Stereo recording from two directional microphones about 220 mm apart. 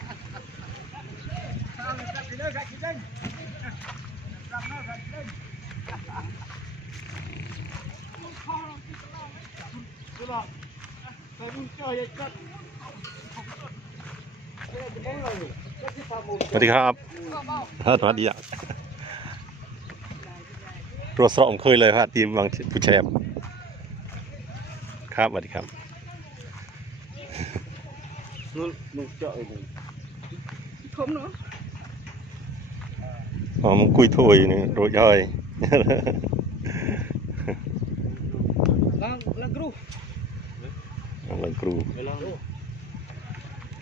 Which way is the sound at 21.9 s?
15° right (ahead or behind).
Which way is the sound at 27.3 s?
30° right (ahead or behind).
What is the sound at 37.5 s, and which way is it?
Speech, 5° right (ahead or behind).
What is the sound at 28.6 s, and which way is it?
Speech, 5° left (ahead or behind).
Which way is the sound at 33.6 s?
20° right (ahead or behind).